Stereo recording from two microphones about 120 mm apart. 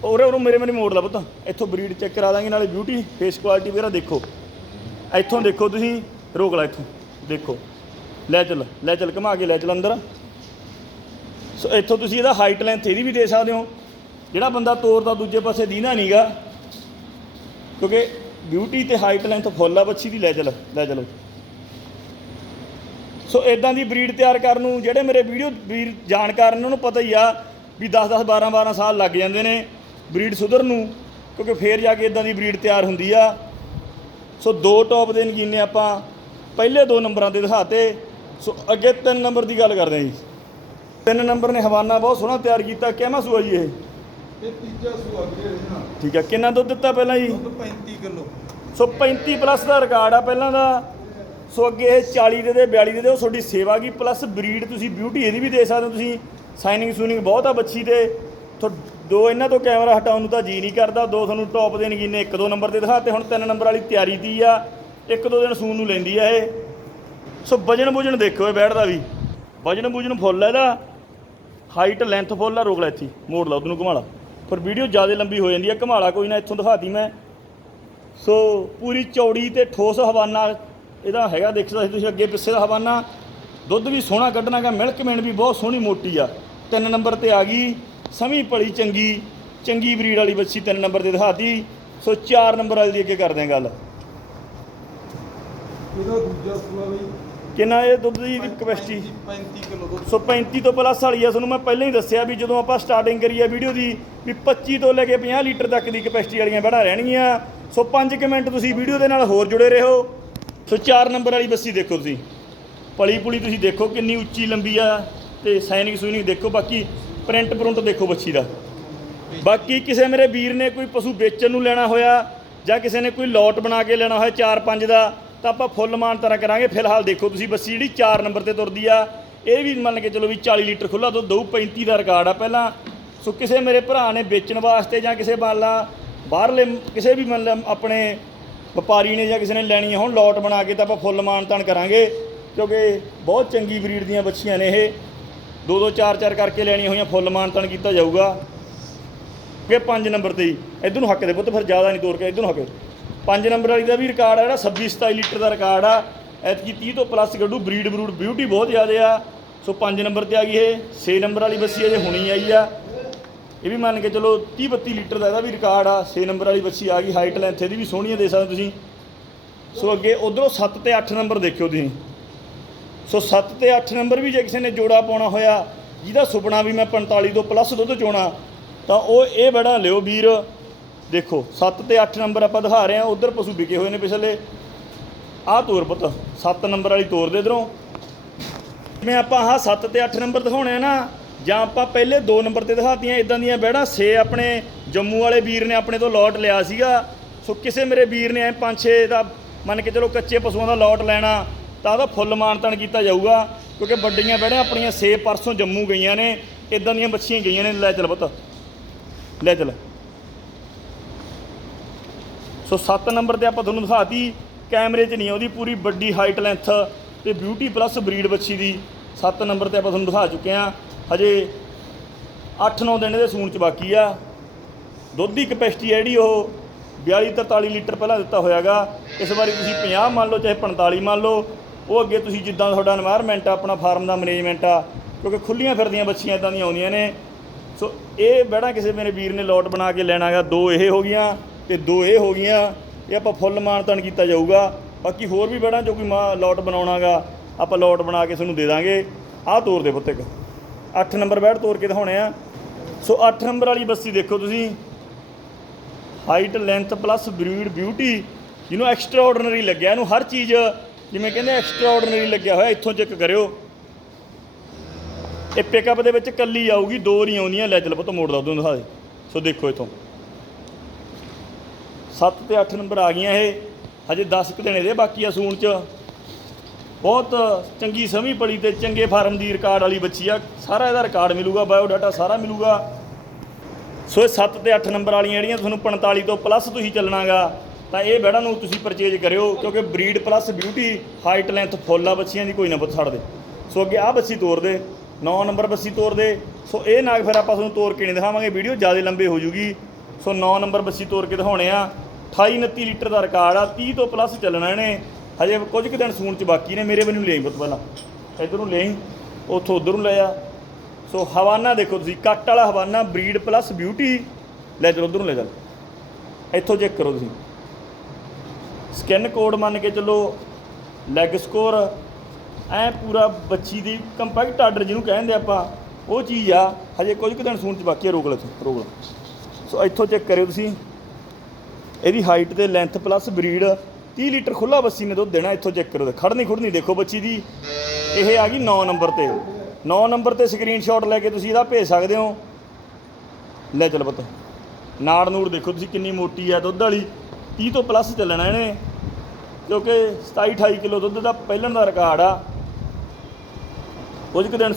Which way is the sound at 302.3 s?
45° left (ahead or behind).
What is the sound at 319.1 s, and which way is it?
A man's voice, 20° left (ahead or behind).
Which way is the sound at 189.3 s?
25° left (ahead or behind).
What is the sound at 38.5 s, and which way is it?
A man's voice, 35° left (ahead or behind).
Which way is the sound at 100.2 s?
35° left (ahead or behind).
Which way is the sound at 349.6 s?
30° left (ahead or behind).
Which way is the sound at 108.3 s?
20° left (ahead or behind).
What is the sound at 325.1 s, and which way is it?
A man's voice, 45° left (ahead or behind).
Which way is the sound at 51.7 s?
40° left (ahead or behind).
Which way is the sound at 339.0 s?
20° left (ahead or behind).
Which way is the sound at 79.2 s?
15° left (ahead or behind).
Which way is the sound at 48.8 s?
35° left (ahead or behind).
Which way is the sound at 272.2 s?
15° left (ahead or behind).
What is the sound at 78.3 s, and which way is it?
A man's voice, 25° left (ahead or behind).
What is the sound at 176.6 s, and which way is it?
A man's voice, 30° left (ahead or behind).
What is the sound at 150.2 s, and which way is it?
A man's voice, 5° left (ahead or behind).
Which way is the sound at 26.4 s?
25° left (ahead or behind).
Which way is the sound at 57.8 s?
30° left (ahead or behind).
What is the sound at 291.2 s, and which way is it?
A man's voice, 15° left (ahead or behind).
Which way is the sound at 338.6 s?
30° left (ahead or behind).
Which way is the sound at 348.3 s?
45° left (ahead or behind).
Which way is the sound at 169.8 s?
30° left (ahead or behind).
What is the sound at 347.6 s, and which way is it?
Speech, 30° left (ahead or behind).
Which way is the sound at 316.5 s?
20° left (ahead or behind).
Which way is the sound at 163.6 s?
10° left (ahead or behind).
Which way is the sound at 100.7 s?
10° left (ahead or behind).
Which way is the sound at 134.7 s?
20° left (ahead or behind).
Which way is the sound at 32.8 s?
25° left (ahead or behind).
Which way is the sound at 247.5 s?
15° left (ahead or behind).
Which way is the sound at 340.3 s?
40° left (ahead or behind).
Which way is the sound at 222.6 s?
20° left (ahead or behind).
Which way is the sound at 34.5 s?
25° left (ahead or behind).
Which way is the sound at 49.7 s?
30° left (ahead or behind).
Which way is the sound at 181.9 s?
20° left (ahead or behind).